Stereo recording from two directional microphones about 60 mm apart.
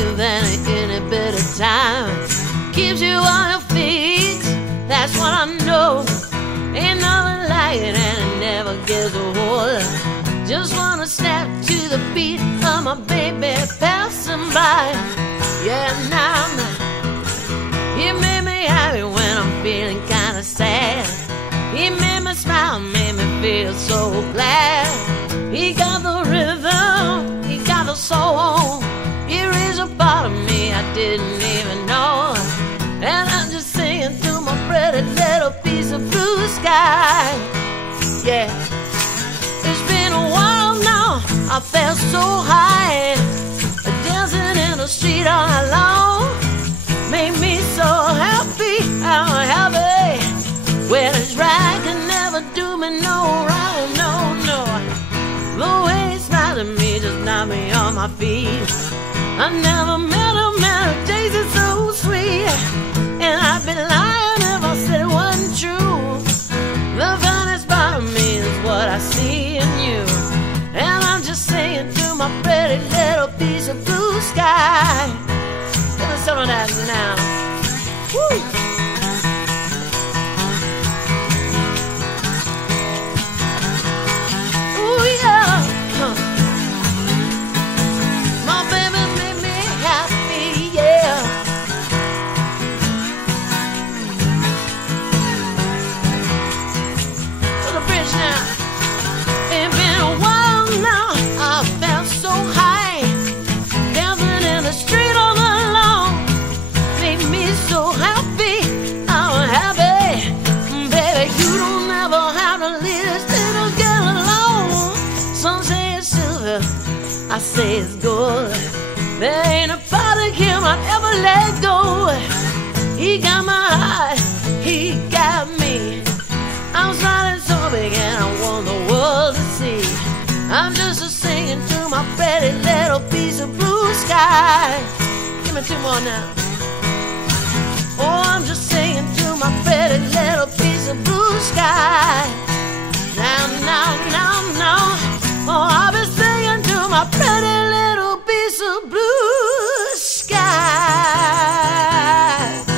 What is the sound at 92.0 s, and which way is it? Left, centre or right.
Music, left.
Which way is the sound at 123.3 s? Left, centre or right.
Centre.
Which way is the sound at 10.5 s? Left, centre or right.
Centre.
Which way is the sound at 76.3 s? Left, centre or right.
Centre.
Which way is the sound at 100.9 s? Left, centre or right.
Centre.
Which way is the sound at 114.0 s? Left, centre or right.
Centre.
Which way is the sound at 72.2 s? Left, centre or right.
Centre.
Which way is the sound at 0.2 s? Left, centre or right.
Centre.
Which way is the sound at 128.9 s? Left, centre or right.
Centre.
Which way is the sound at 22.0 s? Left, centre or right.
Centre.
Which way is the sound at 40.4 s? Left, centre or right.
Centre.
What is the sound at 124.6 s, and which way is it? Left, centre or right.
Jingle bell, right.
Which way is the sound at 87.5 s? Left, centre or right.
Left.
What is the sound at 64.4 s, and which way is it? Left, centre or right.
Music, left.